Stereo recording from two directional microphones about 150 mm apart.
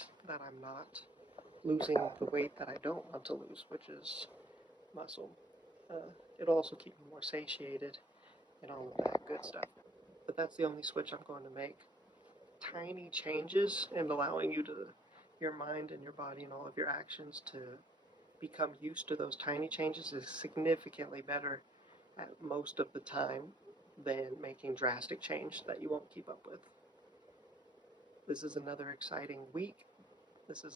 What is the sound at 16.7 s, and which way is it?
Speech, 10° right (ahead or behind).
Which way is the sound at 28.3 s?
10° right (ahead or behind).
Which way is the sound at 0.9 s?
10° right (ahead or behind).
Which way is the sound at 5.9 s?
30° right (ahead or behind).